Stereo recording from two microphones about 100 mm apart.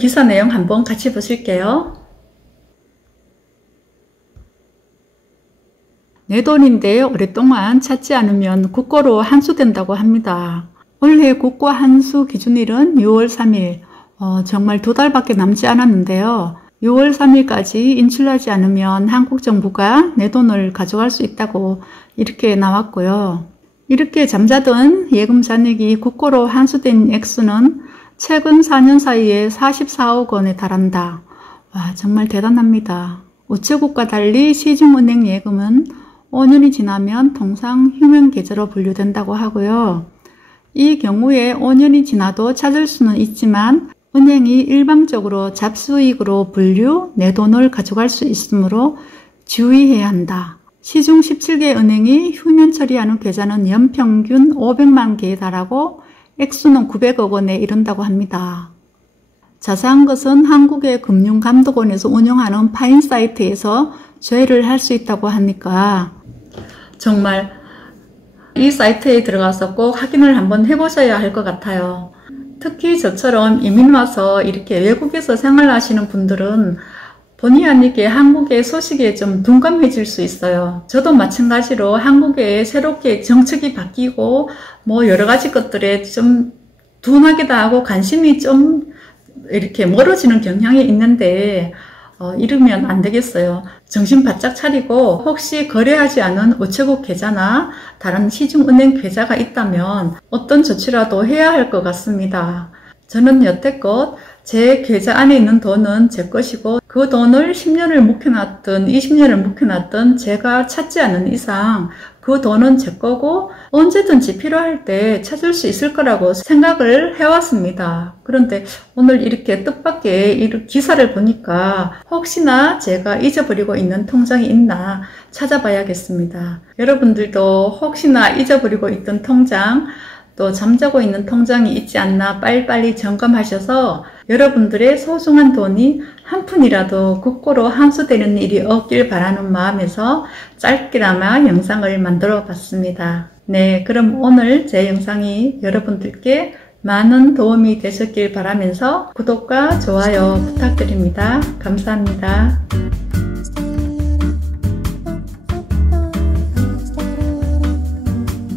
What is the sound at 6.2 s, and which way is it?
A woman's voice, 10° left (ahead or behind).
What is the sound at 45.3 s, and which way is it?
A woman's voice, 15° left (ahead or behind).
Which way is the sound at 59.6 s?
25° left (ahead or behind).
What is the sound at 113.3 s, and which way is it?
A woman's voice, 5° left (ahead or behind).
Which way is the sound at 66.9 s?
5° left (ahead or behind).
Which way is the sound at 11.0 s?
15° left (ahead or behind).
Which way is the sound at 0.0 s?
5° left (ahead or behind).